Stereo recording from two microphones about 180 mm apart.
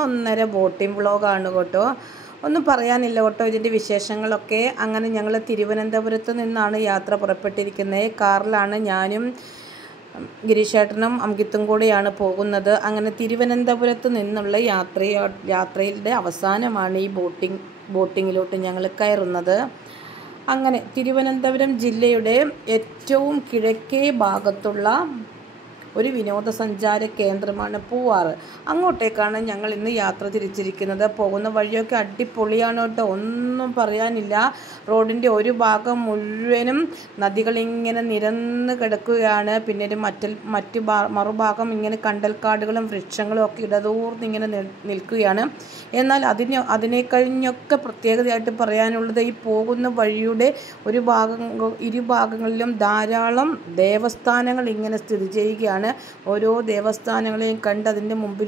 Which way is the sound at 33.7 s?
25° right (ahead or behind).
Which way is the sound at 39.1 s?
20° right (ahead or behind).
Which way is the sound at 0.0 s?
15° right (ahead or behind).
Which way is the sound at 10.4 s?
25° right (ahead or behind).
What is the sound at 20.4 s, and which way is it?
A woman's voice, 30° right (ahead or behind).